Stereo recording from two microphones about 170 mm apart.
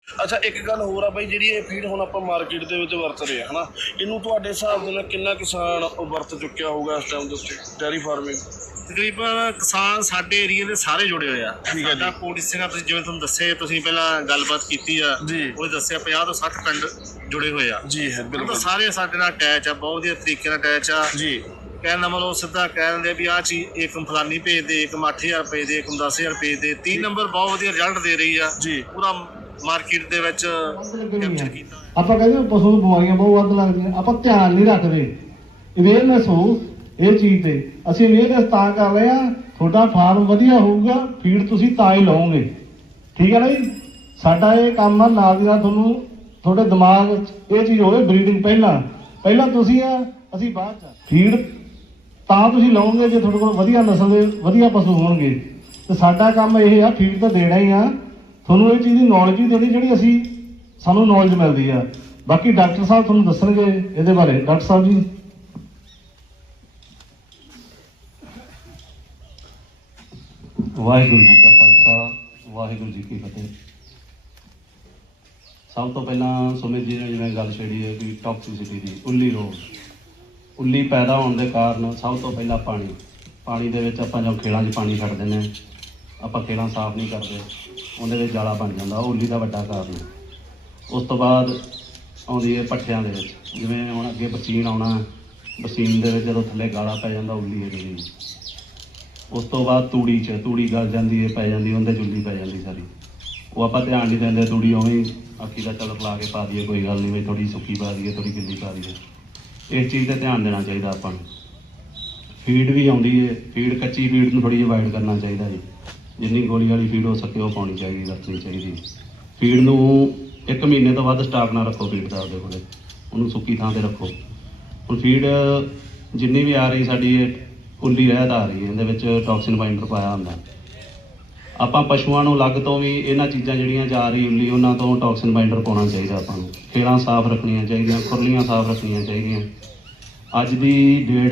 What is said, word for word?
ਅੱਛਾ ਇੱਕ ਗੱਲ ਹੋਰ ਆ ਬਾਈ, ਜਿਹੜੀ ਇਹ ਫੀਡ ਹੁਣ ਆਪਾਂ ਮਾਰਕੀਟ ਦੇ ਵਿੱਚ ਵਰਤ ਰਹੇ ਹਾਂ ਹੈ ਨਾ, ਇਹਨੂੰ ਤੁਹਾਡੇ ਹਿਸਾਬ ਦੇ ਨਾਲ ਕਿੰਨਾ ਕਿਸਾਨ ਵਰਤ ਚੁੱਕਿਆ ਹੋਊਗਾ ਇਸ ਟਾਈਮ ਦੇ ਉੱਤੇ ਡੈਰੀ ਫਾਰਮਿੰਗ? ਤਕਰੀਬਨ ਕਿਸਾਨ ਸਾਡੇ ਏਰੀਏ ਦੇ ਸਾਰੇ ਜੁੜੇ ਹੋਏ ਆ। ਸਾਡਾ ਕੋਟੀ ਸਿੰਘਾਂ ਤੁਸੀਂ ਜਿਵੇਂ ਤੁਹਾਨੂੰ ਦੱਸਿਆ, ਤੁਸੀਂ ਪਹਿਲਾਂ ਗੱਲਬਾਤ ਕੀਤੀ ਆ, ਉਹ ਦੱਸਿਆ ਪੰਜਾਹ ਤੋਂ ਸੱਠ ਪਿੰਡ ਜੁੜੇ ਹੋਏ ਆ ਜੀ। ਬਿਲਕੁਲ ਸਾਰੇ ਸਾਡੇ ਨਾਲ ਅਟੈਚ ਆ, ਬਹੁਤ ਵਧੀਆ ਤਰੀਕੇ ਨਾਲ ਅਟੈਚ ਆ ਜੀ। ਕਹਿਣ ਦਾ ਮਤਲਬ ਸਿੱਧਾ ਕਹਿ ਦਿੰਦੇ ਵੀ ਆਹ ਚੀਜ਼ ਇੱਕ ਫਲਾਨੀ ਭੇਜ ਦੇ, ਇੱਕ ਅੱਠ ਹਜ਼ਾਰ ਭੇਜ ਦੇ, ਇੱਕ ਦਸ ਹਜ਼ਾਰ ਭੇਜ ਦੇ। ਤੀਨ ਨੰਬਰ ਬਹੁਤ ਵਧੀਆ ਰਿਜ਼ਲਟ ਦੇ ਰਹੀ ਆ ਜੀ, ਪੂਰਾ ਮਾਰਕੀਟ ਦੇ ਵਿੱਚ ਕੈਪਚਰ ਕੀਤਾ। ਆਪਾਂ ਕਹਿੰਦੇ ਪਸ਼ੂ ਨੂੰ ਬਿਮਾਰੀਆਂ ਬਹੁਤ ਵੱਧ ਲੱਗਦੀਆਂ, ਆਪਾਂ ਧਿਆਨ ਨਹੀਂ ਰੱਖਦੇ ਅਵੇਅਰਨੈਸ ਹੋ ਇਹ ਚੀਜ਼ ਤੇ। ਅਸੀਂ ਅਵੇਅਰਨੈਸ ਤਾਂ ਕਰ ਰਹੇ ਹਾਂ, ਤੁਹਾਡਾ ਫਾਰਮ ਵਧੀਆ ਹੋਊਗਾ, ਫੀਡ ਤੁਸੀਂ ਤਾਂ ਹੀ ਲਓਗੇ, ਠੀਕ ਹੈ ਨਾ ਜੀ। ਸਾਡਾ ਇਹ ਕੰਮ ਆ ਨਾਲ ਦੀ ਨਾਲ ਤੁਹਾਨੂੰ ਤੁਹਾਡੇ ਦਿਮਾਗ ਇਹ ਚੀਜ਼ ਹੋਵੇ ਬਰੀਡਿੰਗ ਪਹਿਲਾਂ ਪਹਿਲਾਂ ਤੁਸੀਂ ਆ, ਅਸੀਂ ਬਾਅਦ ਚ। ਫੀਡ ਤਾਂ ਤੁਸੀਂ ਲਓਗੇ ਜੇ ਤੁਹਾਡੇ ਕੋਲ ਵਧੀਆ ਨਸਲ ਦੇ ਵਧੀਆ ਪਸ਼ੂ ਹੋਣਗੇ। ਤੇ ਸਾਡਾ ਕੰਮ ਇਹ ਆ, ਫੀਡ ਤਾਂ ਦੇਣਾ ਹੀ ਆ, ਤੁਹਾਨੂੰ ਇਹ ਚੀਜ਼ ਦੀ ਨੌਲੇਜ ਵੀ ਦੇਣੀ ਜਿਹੜੀ ਅਸੀਂ ਸਾਨੂੰ ਨੌਲੇਜ ਮਿਲਦੀ ਆ। ਬਾਕੀ ਡਾਕਟਰ ਸਾਹਿਬ ਤੁਹਾਨੂੰ ਦੱਸਣਗੇ ਇਹਦੇ ਬਾਰੇ। ਡਾਕਟਰ ਸਾਹਿਬ ਜੀ। ਵਾਹਿਗੁਰੂ ਜੀ ਕਾ ਖਾਲਸਾ, ਵਾਹਿਗੁਰੂ ਜੀ ਕੀ ਫਤਿਹ। ਸਭ ਤੋਂ ਪਹਿਲਾਂ ਸੁਮਿਤ ਜੀ ਨੇ ਜਿਵੇਂ ਗੱਲ ਛੇੜੀ ਹੈ ਕਿ ਟੌਕਸਿਸਿਟੀ ਦੀ, ਉੱਲੀ ਰੋਗ, ਉੱਲੀ ਪੈਦਾ ਹੋਣ ਦੇ ਕਾਰਨ ਸਭ ਤੋਂ ਪਹਿਲਾਂ ਪਾਣੀ ਪਾਣੀ ਦੇ ਵਿੱਚ ਆਪਾਂ ਜਦੋਂ ਖੇਲਾਂ 'ਚ ਪਾਣੀ ਛੱਡ ਦਿੰਦੇ ਹਾਂ, ਆਪਾਂ ਖੇਲਾਂ ਸਾਫ਼ ਨਹੀਂ ਕਰਦੇ, ਉਹਦੇ ਵਿੱਚ ਜਾਲਾ ਬਣ ਜਾਂਦਾ, ਉਹ ਉੱਲੀ ਦਾ ਵੱਡਾ ਕਾਰਨ। ਉਸ ਤੋਂ ਬਾਅਦ ਆਉਂਦੀ ਹੈ ਪੱਠਿਆਂ ਦੇ ਵਿੱਚ, ਜਿਵੇਂ ਹੁਣ ਅੱਗੇ ਬਰਸੀਨ ਆਉਣਾ, ਬਰਸੀਨ ਦੇ ਵਿੱਚ ਜਦੋਂ ਥੱਲੇ ਗਾਲਾ ਪੈ ਜਾਂਦਾ ਉੱਲੀ ਜਿਹੜੀ। ਉਸ ਤੋਂ ਬਾਅਦ ਤੂੜੀ 'ਚ ਤੂੜੀ ਗਲ ਜਾਂਦੀ ਹੈ, ਪੈ ਜਾਂਦੀ, ਉਹਦੇ 'ਚ ਉੱਲੀ ਪੈ ਜਾਂਦੀ ਸਾਰੀ। ਉਹ ਆਪਾਂ ਧਿਆਨ ਨਹੀਂ ਦਿੰਦੇ, ਤੂੜੀ ਉਵੇਂ ਆਖੀ ਦਾ ਚੱਲ ਲਾ ਕੇ ਪਾ ਦਈਏ, ਕੋਈ ਗੱਲ ਨਹੀਂ, ਵੀ ਥੋੜ੍ਹੀ ਸੁੱਕੀ ਪਾ ਦਈਏ, ਥੋੜ੍ਹੀ ਗਿੱਲੀ ਪਾ ਦਈਏ। ਇਸ ਚੀਜ਼ 'ਤੇ ਧਿਆਨ ਦੇਣਾ ਚਾਹੀਦਾ ਆਪਾਂ ਨੂੰ। ਫੀਡ ਵੀ ਆਉਂਦੀ ਹੈ, ਫੀਡ ਕੱਚੀ ਫੀਡ ਨੂੰ ਥੋੜ੍ਹੀ ਜਿਹੀ ਅਵਾਇਡ ਕਰਨਾ ਚਾਹੀਦਾ ਜੀ। ਜਿੰਨੀ ਗੋਲੀ ਵਾਲੀ ਫੀਡ ਹੋ ਸਕੇ ਉਹ ਪਾਉਣੀ ਚਾਹੀਦੀ, ਵਰਤਣੀ ਚਾਹੀਦੀ। ਫੀਡ ਨੂੰ ਇੱਕ ਮਹੀਨੇ ਤੋਂ ਵੱਧ ਸਟਾਕ ਨਾ ਰੱਖੋ ਫੀਡ ਦਾ ਉਹਦੇ ਕੋਲ, ਉਹਨੂੰ ਸੁੱਕੀ ਥਾਂ 'ਤੇ ਰੱਖੋ। ਹੁਣ ਫੀਡ ਜਿੰਨੀ ਵੀ ਆ ਰਹੀ ਸਾਡੀ ਉੱਲੀ ਰਹਿਤ ਆ ਰਹੀ ਹੈ, ਇਹਦੇ ਵਿੱਚ ਟੌਕਸਿਨ ਬਾਈਂਡਰ ਪਾਇਆ ਹੁੰਦਾ। ਆਪਾਂ ਪਸ਼ੂਆਂ ਨੂੰ ਅਲੱਗ ਤੋਂ ਵੀ ਇਹਨਾਂ ਚੀਜ਼ਾਂ ਜਿਹੜੀਆਂ ਜਾ ਰਹੀ ਉੱਲੀ, ਉਹਨਾਂ ਤੋਂ ਟੌਕਸਿਨ ਬਾਈਂਡਰ ਪਾਉਣਾ ਚਾਹੀਦਾ ਆਪਾਂ ਨੂੰ। ਖੇਲਾਂ ਸਾਫ਼ ਰੱਖਣੀਆਂ ਚਾਹੀਦੀਆਂ, ਖੁਰਲੀਆਂ ਸਾਫ਼ ਰੱਖਣੀਆਂ ਚਾਹੀਦੀਆਂ। ਅੱਜ ਦੀ ਡੇਟ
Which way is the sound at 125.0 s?
25° right (ahead or behind).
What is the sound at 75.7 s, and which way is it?
Speech, 20° right (ahead or behind).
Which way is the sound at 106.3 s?
20° right (ahead or behind).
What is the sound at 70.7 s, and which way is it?
Speech, 20° right (ahead or behind).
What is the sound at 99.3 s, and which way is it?
A man's voice, 20° right (ahead or behind).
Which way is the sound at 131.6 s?
25° right (ahead or behind).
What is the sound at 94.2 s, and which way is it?
A man's voice, 20° right (ahead or behind).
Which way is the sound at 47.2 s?
25° right (ahead or behind).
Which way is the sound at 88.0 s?
20° right (ahead or behind).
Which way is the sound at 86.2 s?
20° right (ahead or behind).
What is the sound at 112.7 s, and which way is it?
A man's voice, 20° right (ahead or behind).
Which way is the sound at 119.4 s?
25° right (ahead or behind).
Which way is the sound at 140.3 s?
20° right (ahead or behind).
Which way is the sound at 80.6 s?
20° right (ahead or behind).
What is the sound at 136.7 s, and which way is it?
A man's voice, 25° right (ahead or behind).